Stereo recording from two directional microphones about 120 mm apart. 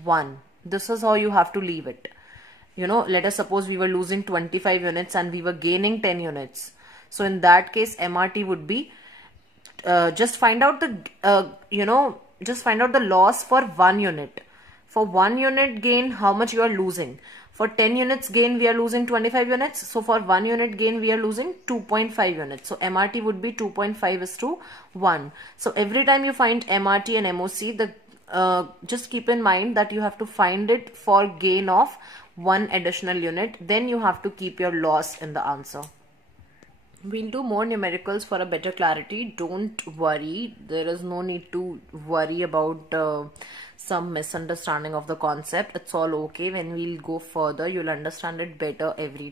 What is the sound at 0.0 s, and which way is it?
Speech, 30° right (ahead or behind).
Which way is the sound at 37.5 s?
25° right (ahead or behind).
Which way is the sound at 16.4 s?
25° right (ahead or behind).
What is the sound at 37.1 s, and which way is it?
Speech, 50° right (ahead or behind).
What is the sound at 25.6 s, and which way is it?
A woman's voice, 30° right (ahead or behind).